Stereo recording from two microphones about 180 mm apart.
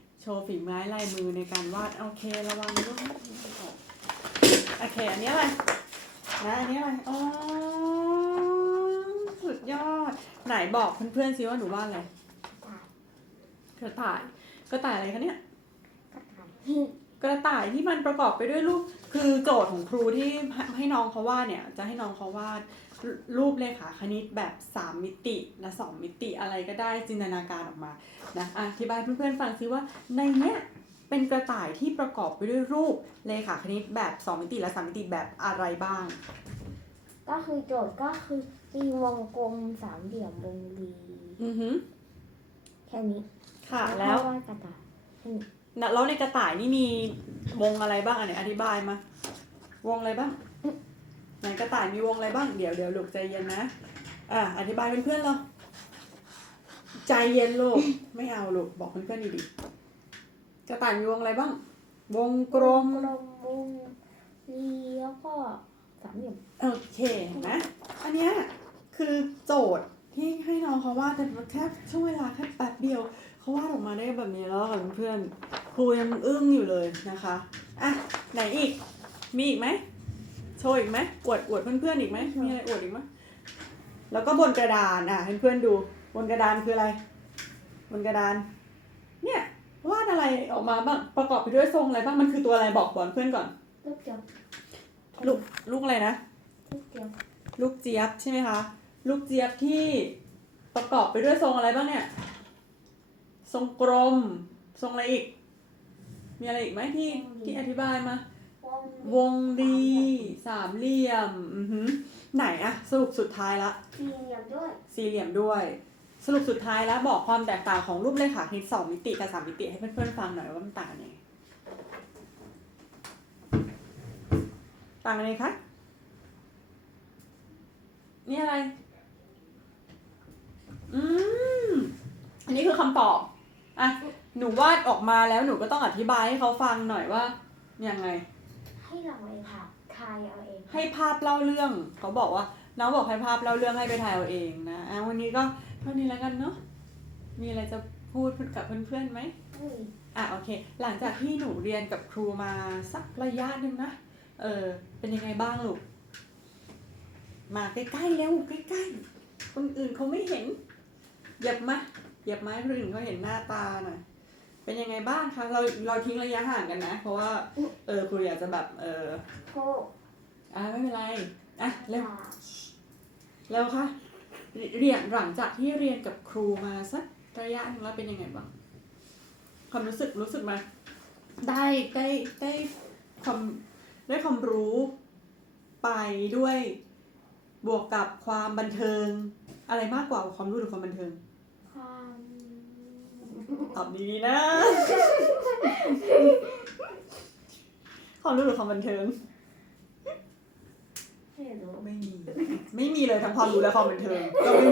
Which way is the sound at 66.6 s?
15° left (ahead or behind).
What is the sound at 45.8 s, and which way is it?
A woman's voice, 10° left (ahead or behind).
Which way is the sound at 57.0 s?
20° left (ahead or behind).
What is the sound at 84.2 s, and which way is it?
Speech, 15° left (ahead or behind).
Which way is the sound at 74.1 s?
10° left (ahead or behind).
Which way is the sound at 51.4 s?
15° left (ahead or behind).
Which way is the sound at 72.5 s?
15° left (ahead or behind).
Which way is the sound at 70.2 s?
15° left (ahead or behind).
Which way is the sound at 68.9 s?
20° left (ahead or behind).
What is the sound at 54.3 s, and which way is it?
A woman's voice, 15° left (ahead or behind).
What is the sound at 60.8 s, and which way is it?
A woman's voice, 15° left (ahead or behind).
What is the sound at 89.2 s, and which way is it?
Speech, 15° left (ahead or behind).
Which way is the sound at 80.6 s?
10° left (ahead or behind).